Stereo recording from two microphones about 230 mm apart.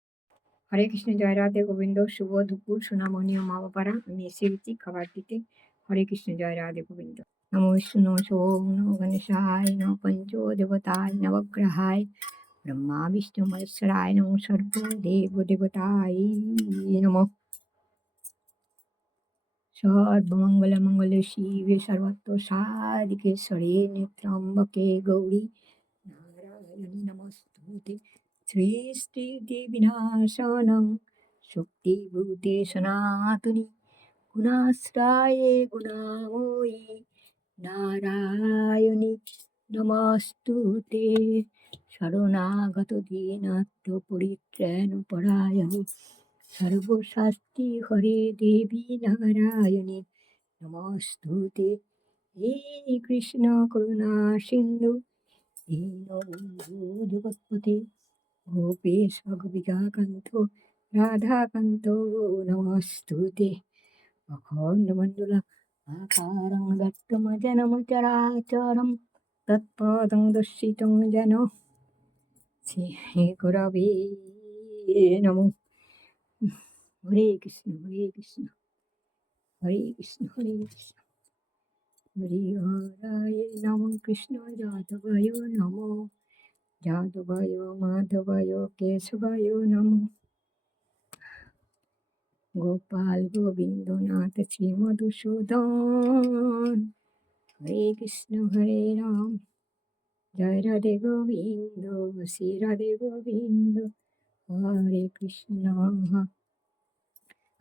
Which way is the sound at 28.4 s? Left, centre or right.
Centre.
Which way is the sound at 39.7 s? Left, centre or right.
Centre.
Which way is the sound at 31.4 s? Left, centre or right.
Centre.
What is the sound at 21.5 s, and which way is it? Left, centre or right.
Speech, centre.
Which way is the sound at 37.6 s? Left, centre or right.
Centre.